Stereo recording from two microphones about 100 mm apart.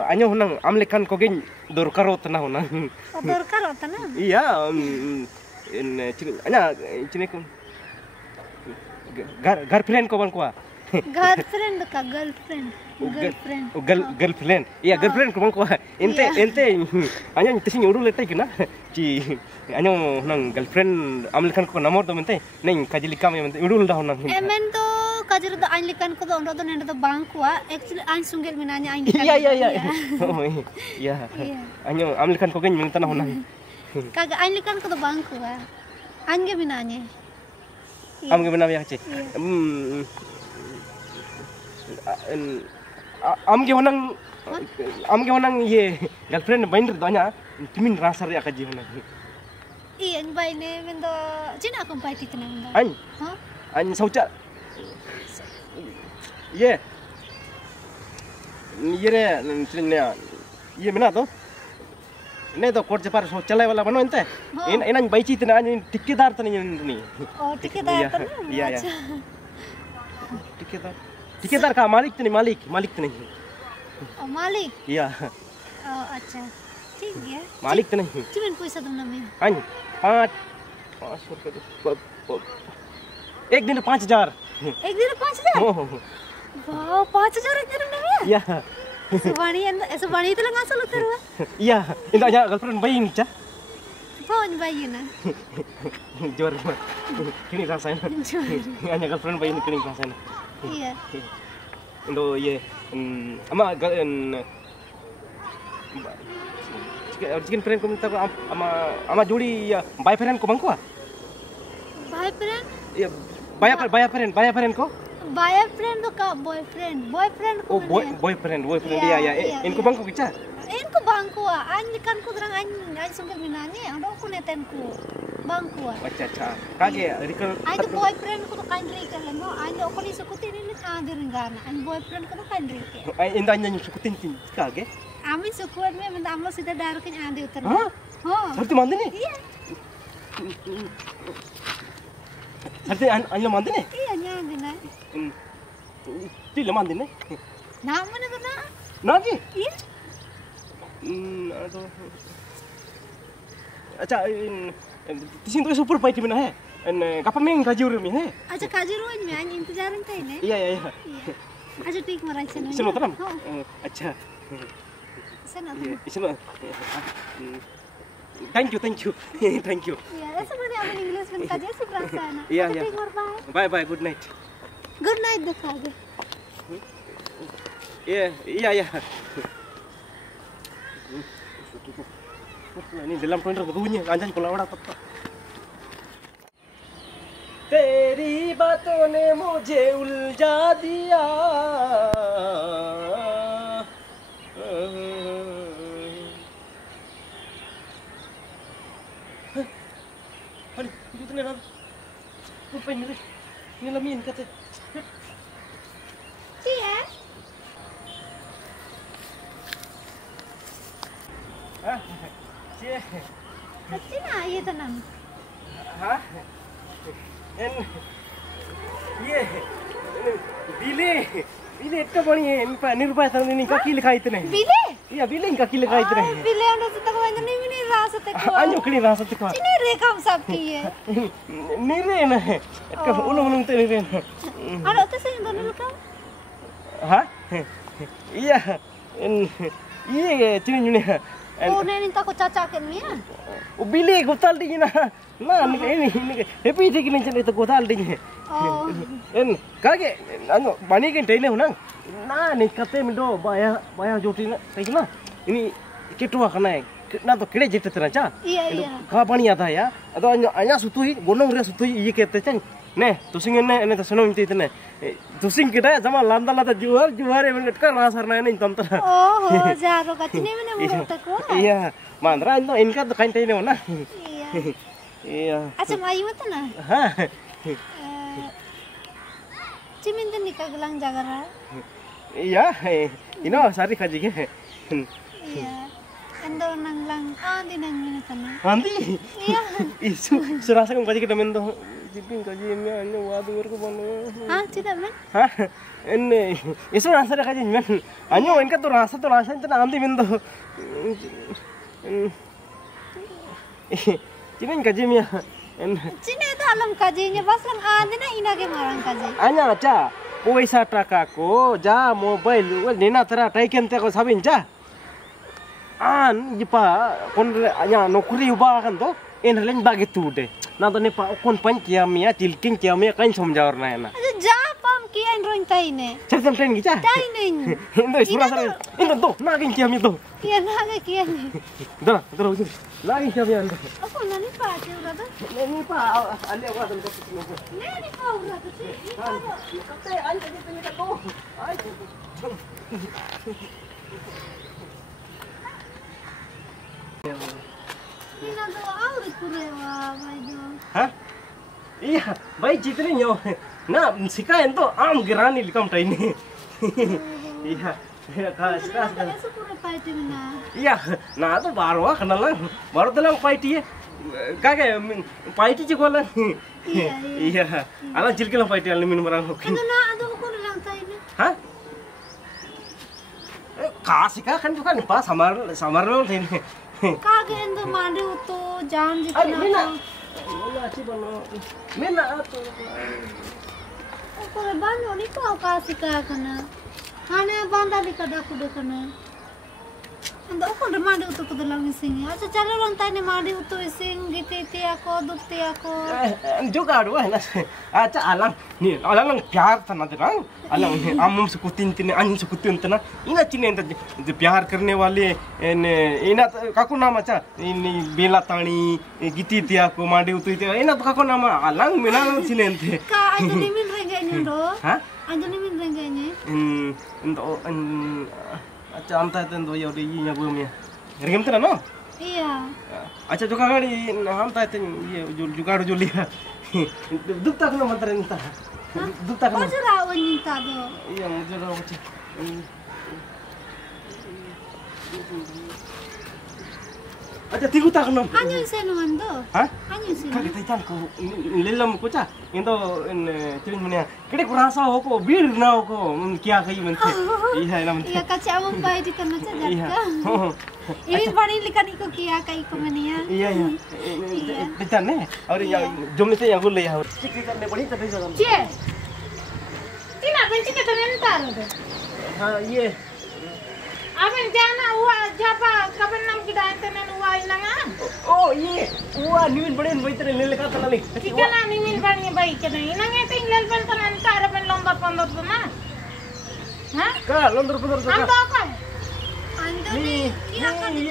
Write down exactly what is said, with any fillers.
Año hunang amlekan kogeng dorkarot na hunang. Oh, dorkarot na? Iya, in anya cine kun girlfriend ko bang kuha? Girlfriend ka girlfriend. Girlfriend. Oh, girlfriend. Iya, girlfriend ko bang kuha? Ente ente anya tesi nyuruh letai kena. Ci anya hunang girlfriend amlekan ko namor to mente. Neng kajilikam mente urul dah hunang. Emen to kajar do anlikan ko do ondo do nendo do bang kuha. Actually an sungel minanya an. Iya iya iya. Oh iya. Anya amlekan ko gen minta na hunang. Kagak anlikan ko do bang kuha. Ange minanya. Amge minanya ce. Hmm. Amge hunang amge hunang ye girlfriend bain doanya timin rasar ya kaji hunang. Iya bain ne mendo cina aku pai titna mendo. An. Ha? An sauca. Ye. Yere cina ye mina to. Ne to court japar so chalai wala bano ente. In inan bai titna an tikkedar tani ni. Oh tikkedar tani. Iya iya. Tikkedar. Tikkedar का मालिक तो नहीं मालिक मालिक तो नहीं ओ मालिक या ओ अच्छा ठीक है मालिक तो नहीं चिमन पैसा तुमने में हाँ पाँच पाँच सौ रुपये एक दिन पाँच हजार एक दिन पाँच हजार वाह पाँच हजार एक दिन में या सुबानी ऐसा बानी तो लगा सलो तेरे या इन्हें आजा गर्लफ्रेंड बाई नीचा Phone bayi na. Jor. Kini rasain. Hanya girlfriend bayi ni kini rasain. Iya. Indo ye. Ama chicken friend ko minta ko ama ama jodi ya boy friend ko bangko? Boy friend? Iya, boy boy friend, boy friend ko? Boy friend to ka boyfriend. Boyfriend ko. Oh, boy boyfriend, boyfriend dia ya. Inko bangko kicha? Inko bangko ah. An kan ko drang an an sungke minane. Ando ko neten ko. Bangko ah. Acha acha. Kage recall. Ai to boyfriend ko to country ka leno. An do ko ni sukutin ni adir ngana. An boyfriend ko to country ke. Ai inda nya sukutin tin kage? Ami sukuat me menda amlo sida dar ke ande utar. Ha? Ha. Sarti mande ni? Iya. Sarti an an lo mande ni? Iya nya ande na. Ti lo mande ni? Na mana ko na? Na ki? Iya. Hmm, aduh. Acha, tisin tu super baik mana hai? Kapan main kajur ni hai? Acha kajur ni, मैं इंतजार में था इन्हें. Iya iya iya. Acha ठीक मराई चलो. चलो तरम. अच्छा. Sana. Sana. Thank you, thank you, thank you. Iya, ऐसा बने अपन इंग्लिश में काजे से प्रासा ना. Iya iya. ठीक मर bye. Bye bye, good night. Good night दिखा दे. Iya iya iya. Ini dalam pointer berbunyi, anjay kalau orang apa? तेरी बातों ने मुझे उलझा दिया, अरे itu nih lah, lupa ini, ini lamin kata. Iya. Ah, cie. Kecil na, iya tenang. Hah? En, ये, बिले, बिले इतना बड़ी है, इन पर निर्भर था उन्हें इनका किल खाई इतने. बिले? या बिले इनका किल खाई इतने. बिले उन्हें तो तक वो इन्हें भी नहीं रास तक को. अन्य कड़ी रास तक को. इन्हें रेखा हम सब की है. निरे ना है. इतना उन्हों उन्हों तो निरे ना. अरे तो सही दोनों लोग का? हाँ? या, इन, ये चीनी चीनी है. Oh, nenek takut caca kan ya? Bilik kotal di na. Nah, ini ini happy thik ni chane to kotal di hai. En kage ano bani ke train ho na. Na ni kate mindo baya baya joti na thik na. Ini ketua kana hai. ना तो केड़े जेटे तेरा चा कहाँ पानी आता है यार तो आया सुतु ही गोनों रे सुतु ही ये कहते हैं ने तो सिंह ने ने तो सुनो मिलती इतने तो सिंह किधर जमा लांदा लांदा जुआर जुआर है मैंने कर रहा सरना है नहीं तंत्र ओह जारो कचने मैंने बोला तक वो iya mandra itu इनका तो कहीं नहीं होना iya iya अच्छा मायू होता ना हाँ चिमिंदे निकल गलांग जागर है iya ini सारी खाजी के iya endo nang lang andi nang minatana andi iya isu surasa kong kaji kita mendo jipin kaji me anya wadu wer ko banu ha tidak men ha enne isu rasa da kaji men anya inka to rasa to rasa entana andi mendo jipin kaji me en cine dalam kaji nya bas lang andi na ina ke marang kaji anya acha paisa taka ko ja mobile wel nena tera taiken te ko sabin ja an jipa kon anya nokuri uba kan to en helen bagi tu de na to ne pa kon pan kia mia tilking kia mia kain somjaur na na ja pam kia en roin tai ne chasam train gicha tai ne indo sura sara indo to na kin kia mi to kia na ga kia ni da da ro na kin kia mi ando ako na ni pa te ura da ne ni pa ale wa dam ko ne ni pa ura da chi ka te an te te ni ka ko ai Ina to aur kurewa bhaijo ha iya bhai jitne yo na sikaen to am grani likam tai ni iya ka stas ka sukure paiti na iya na to barwa khanala barodalang paiti kage paiti je gola iya iya ala jilkela paiti alni min marang hokin na adu ko lang tai ni ha ka sika kan bukan pas samar samar lo thine kage endo mande to jam jitna ari mina bola achi bano mina to ko bano ni ko ka sika kana hane banda di kada kude kana ando ko mande to ko dalang sing acha chalo rontai ne mande to sing gite te ako dukte ako jogadu na acha alang ni alang pyar tana derang alang amum sukutin tine an sukutin tana ina chine जो प्यार करने वाले ने इना काको नाम अच्छा इनी बेला तानी गीती तिया को मांडे उतई ते इना तो काको नाम आlang मिनाल सिनेंते का अंजनी मिन रेंगे नि रो हां अंजनी मिन रेंगे नि इन तो अच्छा अंता तन दो योरी nya gua mia regem tena no iya अच्छा जो कागड़ी हम ता तन ये जो जुगाड़ जो लिया दुखता को मंत्र निता दुखता को जरा वनिता दो iya मुझे रो अच्छा तिगु tak nom anyo seno ando ha anyo seno kage tai tan ko lelam ko cha indo en tirin mania kede ko rasa ho ko bir na ho ko kya kai mente iya na mente ya kacha am pai di kana cha jatka ini bani likan iko kya kai ko mania iya iya betan ne aur ya jomne se yago le ya chik karne badi tabe jagam che tina benci ke tanen tar ha ye Aben jana uwa japa kapan nam kita internet uwa ilanga oh iya uwa nimin bade baitere lele ka tanali kikana nimin bani bai kana inanga ting lel bal tanan tar ben lomba pondor na ha ka londor pondor ka anta ka ando ni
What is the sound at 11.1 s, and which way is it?
Speech, 5° right (ahead or behind).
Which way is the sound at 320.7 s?
10° left (ahead or behind).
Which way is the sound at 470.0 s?
5° left (ahead or behind).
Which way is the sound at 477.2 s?
15° left (ahead or behind).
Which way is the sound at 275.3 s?
15° left (ahead or behind).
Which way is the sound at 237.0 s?
10° left (ahead or behind).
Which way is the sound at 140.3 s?
10° left (ahead or behind).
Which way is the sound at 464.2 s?
Centre (ahead or behind).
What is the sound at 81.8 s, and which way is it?
Speech, 15° left (ahead or behind).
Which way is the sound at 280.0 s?
Centre (ahead or behind).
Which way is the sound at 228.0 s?
15° left (ahead or behind).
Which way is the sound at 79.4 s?
10° left (ahead or behind).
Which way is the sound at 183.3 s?
Centre (ahead or behind).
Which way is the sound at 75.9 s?
15° right (ahead or behind).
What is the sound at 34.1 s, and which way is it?
A woman's voice, 10° right (ahead or behind).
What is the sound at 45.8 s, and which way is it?
Speech, 10° left (ahead or behind).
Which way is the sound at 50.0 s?
5° right (ahead or behind).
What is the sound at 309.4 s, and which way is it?
A man's voice, 10° left (ahead or behind).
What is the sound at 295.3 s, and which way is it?
Speech, 15° left (ahead or behind).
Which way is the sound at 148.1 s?
Centre (ahead or behind).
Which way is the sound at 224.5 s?
5° right (ahead or behind).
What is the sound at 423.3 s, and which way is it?
A man's voice, 5° left (ahead or behind).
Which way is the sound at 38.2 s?
10° left (ahead or behind).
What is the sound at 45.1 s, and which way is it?
Speech, 10° left (ahead or behind).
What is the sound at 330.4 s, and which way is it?
Speech, centre (ahead or behind).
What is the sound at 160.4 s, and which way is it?
Speech, 5° left (ahead or behind).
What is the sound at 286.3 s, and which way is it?
Speech, centre (ahead or behind).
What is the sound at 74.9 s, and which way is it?
Speech, 10° left (ahead or behind).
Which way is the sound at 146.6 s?
5° left (ahead or behind).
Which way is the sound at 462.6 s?
Centre (ahead or behind).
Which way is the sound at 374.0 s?
10° left (ahead or behind).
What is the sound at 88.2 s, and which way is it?
A woman's voice, 20° left (ahead or behind).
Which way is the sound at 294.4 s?
5° right (ahead or behind).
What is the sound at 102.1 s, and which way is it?
Speech, 10° left (ahead or behind).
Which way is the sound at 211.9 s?
15° left (ahead or behind).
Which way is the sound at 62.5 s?
5° left (ahead or behind).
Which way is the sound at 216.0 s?
20° left (ahead or behind).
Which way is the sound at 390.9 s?
Centre (ahead or behind).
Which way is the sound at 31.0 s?
15° left (ahead or behind).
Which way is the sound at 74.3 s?
5° right (ahead or behind).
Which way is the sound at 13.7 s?
10° left (ahead or behind).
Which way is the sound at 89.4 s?
5° left (ahead or behind).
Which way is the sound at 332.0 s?
15° left (ahead or behind).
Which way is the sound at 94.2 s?
5° right (ahead or behind).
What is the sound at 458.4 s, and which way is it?
Speech, 10° right (ahead or behind).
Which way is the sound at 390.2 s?
Centre (ahead or behind).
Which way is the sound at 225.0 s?
15° left (ahead or behind).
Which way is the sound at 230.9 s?
15° left (ahead or behind).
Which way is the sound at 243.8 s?
15° left (ahead or behind).